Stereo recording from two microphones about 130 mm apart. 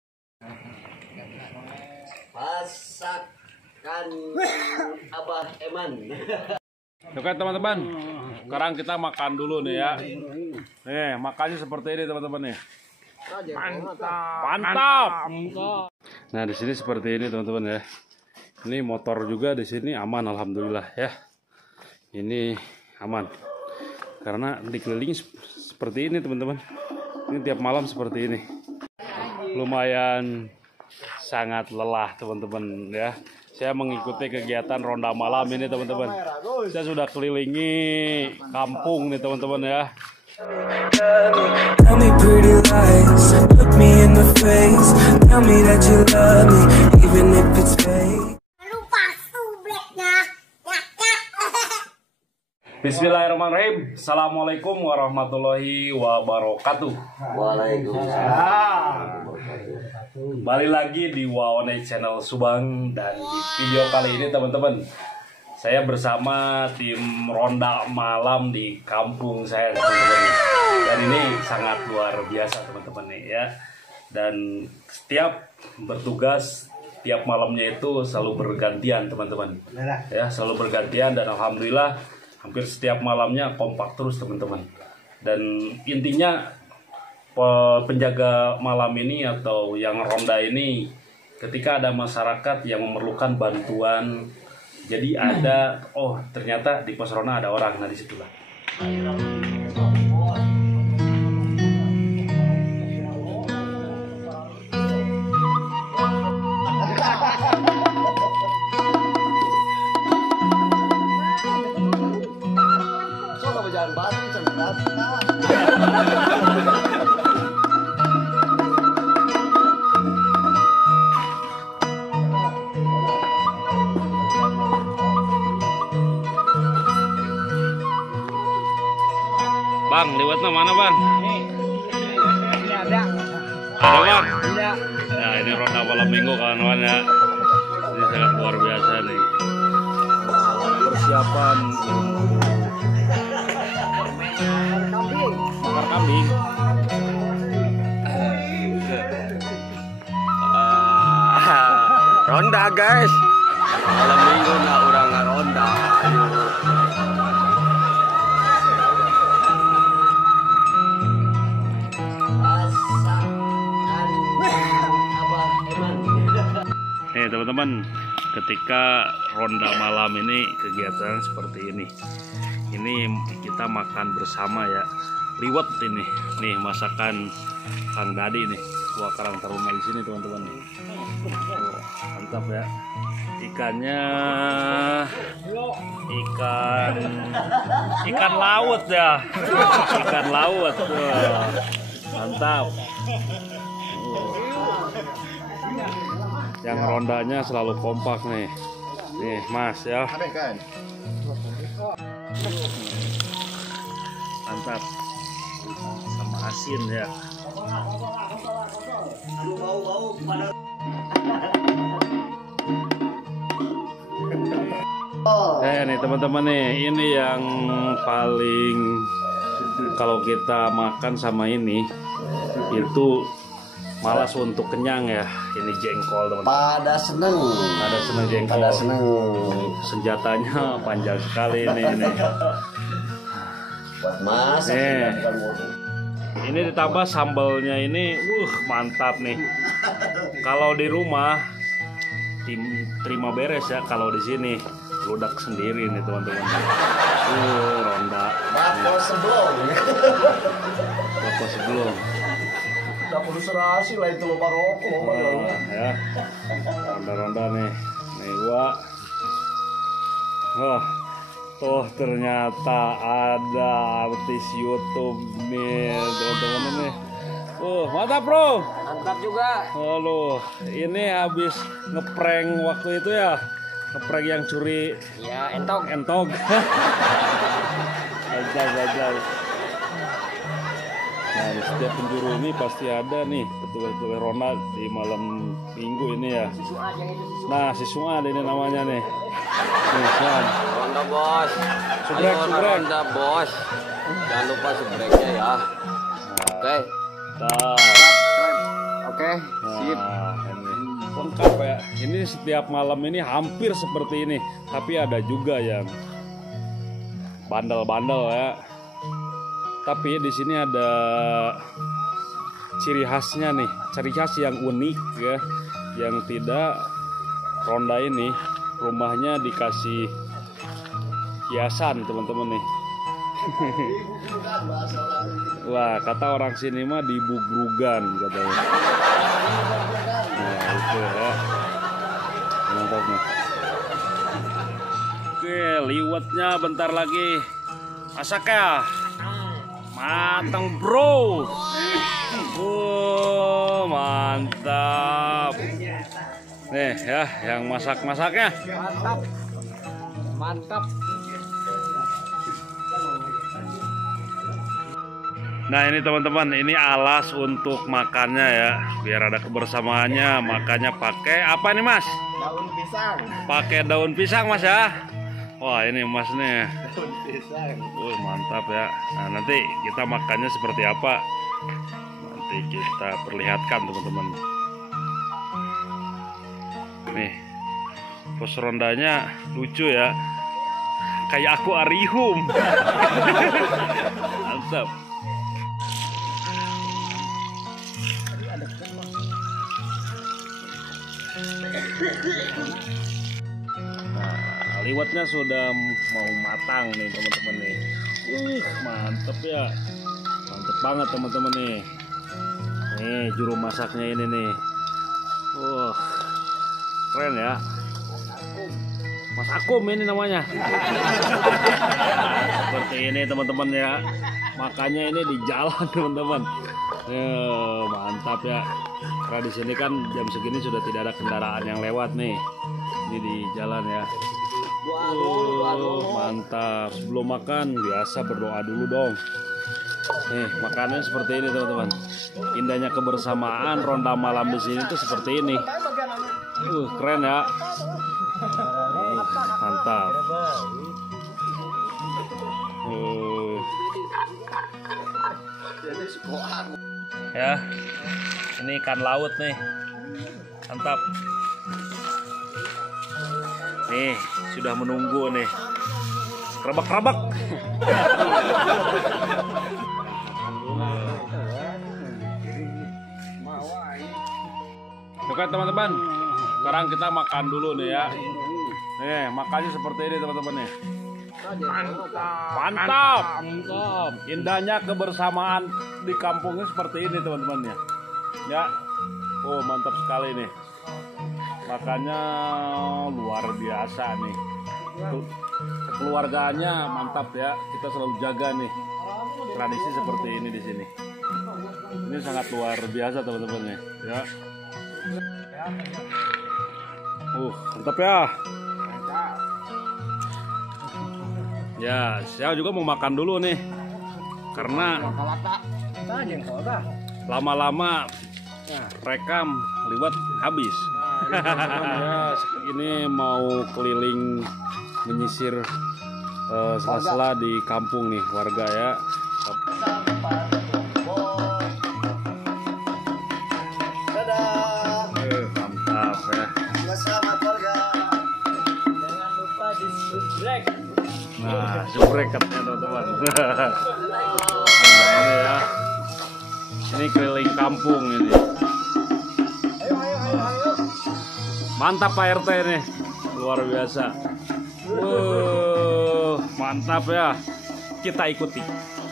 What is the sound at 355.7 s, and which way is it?
Speech, 10° left (ahead or behind).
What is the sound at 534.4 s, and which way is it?
Music, centre (ahead or behind).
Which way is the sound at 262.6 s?
20° left (ahead or behind).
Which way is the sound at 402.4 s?
Centre (ahead or behind).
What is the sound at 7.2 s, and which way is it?
A man's voice, 5° right (ahead or behind).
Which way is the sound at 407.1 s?
Centre (ahead or behind).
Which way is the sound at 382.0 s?
15° left (ahead or behind).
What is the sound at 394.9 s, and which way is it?
Speech, centre (ahead or behind).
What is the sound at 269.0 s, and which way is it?
Speech, centre (ahead or behind).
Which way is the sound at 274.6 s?
20° left (ahead or behind).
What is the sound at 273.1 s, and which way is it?
Speech, 25° left (ahead or behind).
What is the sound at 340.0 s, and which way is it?
A man's voice, 5° right (ahead or behind).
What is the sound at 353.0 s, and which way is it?
Music, centre (ahead or behind).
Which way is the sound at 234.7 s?
Centre (ahead or behind).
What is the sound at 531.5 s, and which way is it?
Speech, centre (ahead or behind).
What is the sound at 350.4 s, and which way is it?
Speech, centre (ahead or behind).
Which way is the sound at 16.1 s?
5° left (ahead or behind).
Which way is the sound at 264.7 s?
5° left (ahead or behind).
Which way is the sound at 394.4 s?
Centre (ahead or behind).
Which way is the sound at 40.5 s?
Centre (ahead or behind).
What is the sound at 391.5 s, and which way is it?
Speech, centre (ahead or behind).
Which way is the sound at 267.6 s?
10° left (ahead or behind).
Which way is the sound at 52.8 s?
20° left (ahead or behind).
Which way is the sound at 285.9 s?
Centre (ahead or behind).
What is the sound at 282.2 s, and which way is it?
Speech, 5° left (ahead or behind).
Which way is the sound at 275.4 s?
5° left (ahead or behind).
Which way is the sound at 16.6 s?
15° left (ahead or behind).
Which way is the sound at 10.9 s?
15° right (ahead or behind).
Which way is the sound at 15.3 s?
70° left (ahead or behind).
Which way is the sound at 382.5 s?
Centre (ahead or behind).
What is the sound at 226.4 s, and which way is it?
Mantra, 35° left (ahead or behind).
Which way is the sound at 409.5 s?
Centre (ahead or behind).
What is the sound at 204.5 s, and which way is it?
Speech, centre (ahead or behind).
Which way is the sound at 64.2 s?
25° left (ahead or behind).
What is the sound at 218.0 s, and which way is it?
A man's voice, 20° left (ahead or behind).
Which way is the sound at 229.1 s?
Centre (ahead or behind).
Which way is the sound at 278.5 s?
Centre (ahead or behind).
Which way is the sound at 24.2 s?
20° left (ahead or behind).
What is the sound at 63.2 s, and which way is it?
Speech, centre (ahead or behind).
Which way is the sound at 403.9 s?
Centre (ahead or behind).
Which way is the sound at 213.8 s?
Centre (ahead or behind).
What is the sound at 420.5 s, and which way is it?
Speech, centre (ahead or behind).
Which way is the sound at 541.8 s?
10° left (ahead or behind).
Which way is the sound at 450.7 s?
Centre (ahead or behind).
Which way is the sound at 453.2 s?
5° right (ahead or behind).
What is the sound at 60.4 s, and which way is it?
A man's voice, 25° left (ahead or behind).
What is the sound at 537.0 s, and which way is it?
Speech, 5° left (ahead or behind).